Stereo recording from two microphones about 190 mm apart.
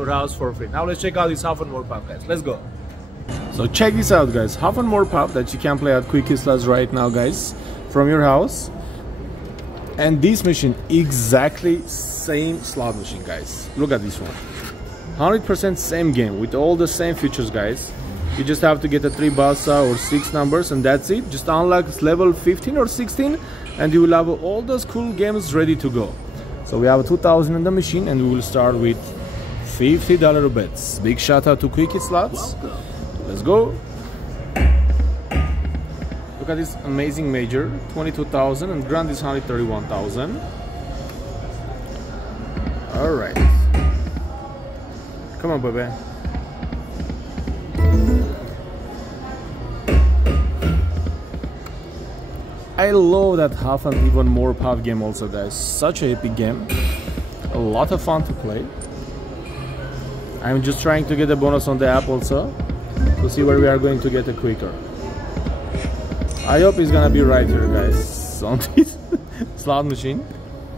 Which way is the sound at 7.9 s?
15° right (ahead or behind).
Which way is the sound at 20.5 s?
5° right (ahead or behind).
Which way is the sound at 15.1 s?
Centre (ahead or behind).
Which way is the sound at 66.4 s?
20° left (ahead or behind).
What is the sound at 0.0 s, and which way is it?
A man's voice, 5° right (ahead or behind).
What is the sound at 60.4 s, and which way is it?
Speech, 10° left (ahead or behind).